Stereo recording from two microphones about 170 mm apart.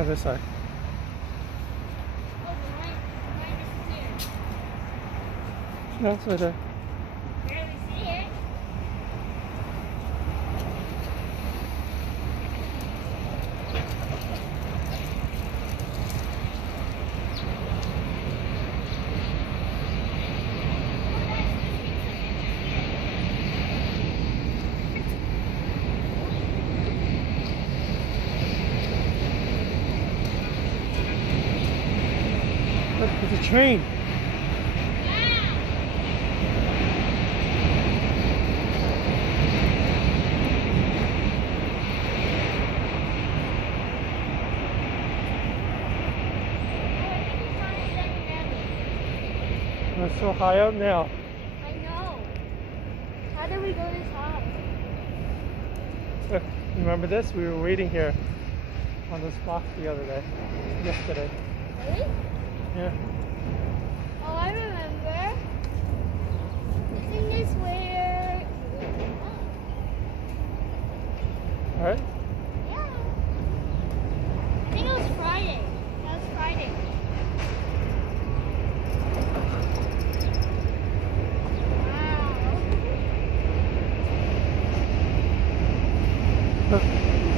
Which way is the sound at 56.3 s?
5° right (ahead or behind).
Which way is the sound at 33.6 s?
35° right (ahead or behind).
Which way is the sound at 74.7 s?
35° right (ahead or behind).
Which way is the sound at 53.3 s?
20° right (ahead or behind).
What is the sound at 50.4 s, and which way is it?
Speech, 5° right (ahead or behind).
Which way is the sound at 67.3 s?
20° right (ahead or behind).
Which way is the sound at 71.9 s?
10° left (ahead or behind).